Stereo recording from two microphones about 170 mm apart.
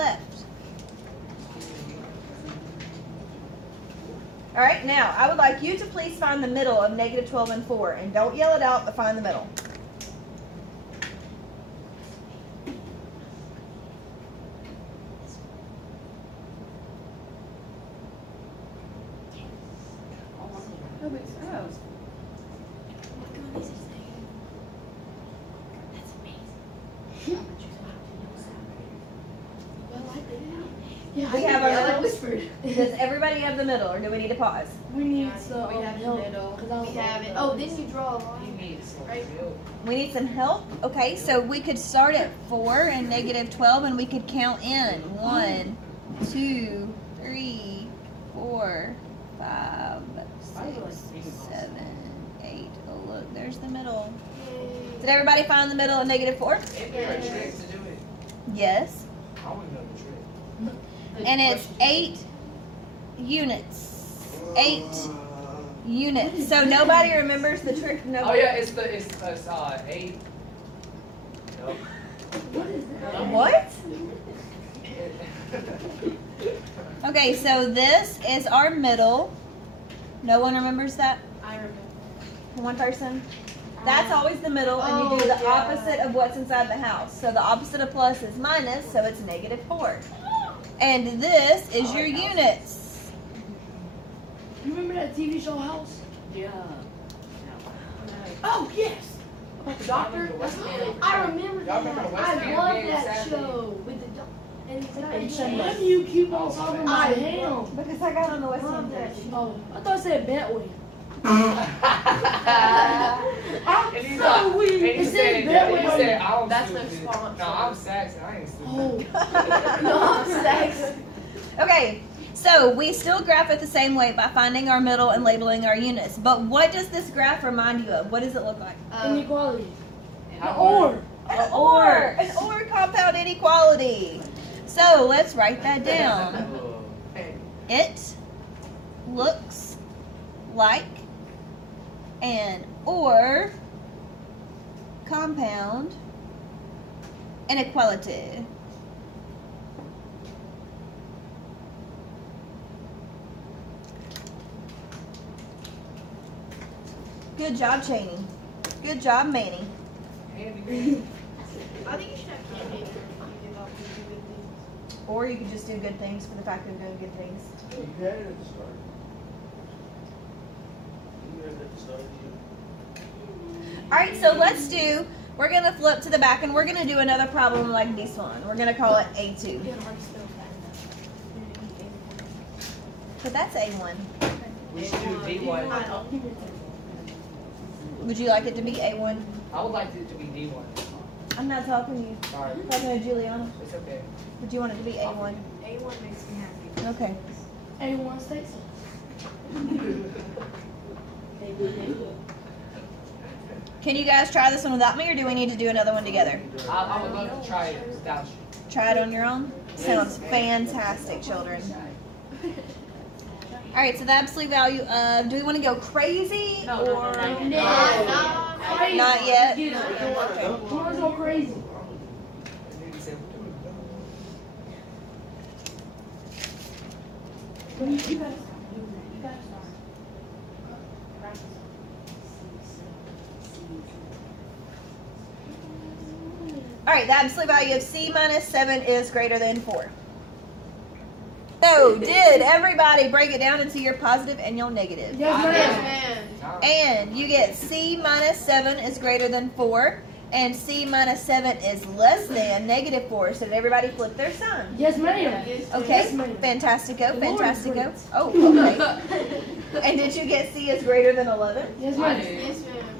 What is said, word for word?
left. All right, now I would like you to please find the middle of negative twelve and four, and don't yell it out, but find the middle. We have our whispered. Does everybody have the middle, or do we need to pause? We need yeah, some we have help. The middle. We have it. Oh, then you draw a line. You need some right? help. We need some help. Okay, so we could start at four and negative twelve, and we could count in one, two, three, four, five, six, seven, eight. Oh, look, there's the middle. Yay. Did everybody find the middle of negative four? Is there a trick to do it? Yes. I want to know the trick. And it's eight units. Eight units. So nobody remembers the trick. Nobody. Oh yeah, it's the it's, it's uh eight. Nope. What? Okay, so this is our middle. No one remembers that? I remember. One person? That's always the middle, and you do the yeah. opposite of what's inside the house. So the opposite of plus is minus, so it's negative four. And this is your units. You remember that T V show House? Yeah. Oh, yes. About the doctor? I remember that. I love that show with the doctor. And why do you keep on talking about him? Because I got on the West End. Oh, I thought it said Bentley. I'm so weak. It said Bentley. That's the sponsor. No, I'm Saxon. I ain't stupid. Oh. No, I'm Saxon. Okay, so we still graph it the same way by finding our middle and labeling our units. But what does this graph remind you of? What does it look like? Um, inequality. An or. An or. An or compound inequality. So let's write that down. It looks like an or compound inequality. Good job, Cheney. Good job, Manny. I think you should have candy. Or you could just do good things for the fact of doing good things. You had it at the start. You had it at the start. All right, so let's do, we're going to flip to the back, and we're going to do another problem like this one. We're going to call it A two. But that's A one. We should do D one. Would you like it to be A one? I would like it to be D one. I'm not talking to you. Sorry. I'm talking to Juliana. It's okay. But you want it to be A one? A one makes me happy. Okay. A one stays. Can you guys try this one without me, or do we need to do another one together? I, I would love to try it without you. Try it on your own? Sounds fantastic, children. All right, so the absolute value of, do we want to go crazy? No, or no, no, no, no. no. Not yet? Okay. Who wants to go crazy? You gotta start doing that. You gotta start practicing. All right, the absolute value of C minus seven is greater than four. So, did everybody break it down into your positive and your negative? Yes, ma'am. And you get C minus seven is greater than four, and C minus seven is less than negative four. So, did everybody flip their sign? Yes, ma'am. Okay, yes, fantastico, fantastico. Oh, okay. And did you get C is greater than eleven? Yes, ma'am. Yes, ma'am.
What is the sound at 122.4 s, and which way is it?
A woman's voice, 25° right (ahead or behind).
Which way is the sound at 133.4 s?
30° right (ahead or behind).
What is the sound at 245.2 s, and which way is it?
Speech, 10° right (ahead or behind).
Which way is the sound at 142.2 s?
40° right (ahead or behind).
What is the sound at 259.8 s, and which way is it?
A woman's voice, 25° right (ahead or behind).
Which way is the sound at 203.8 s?
30° right (ahead or behind).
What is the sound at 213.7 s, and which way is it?
A woman's voice, 35° right (ahead or behind).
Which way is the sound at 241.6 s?
30° right (ahead or behind).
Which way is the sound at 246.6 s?
25° right (ahead or behind).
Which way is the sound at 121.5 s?
20° right (ahead or behind).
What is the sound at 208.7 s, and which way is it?
A woman's voice, 35° right (ahead or behind).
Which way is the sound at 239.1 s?
25° right (ahead or behind).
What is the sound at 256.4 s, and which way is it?
A woman's voice, 25° right (ahead or behind).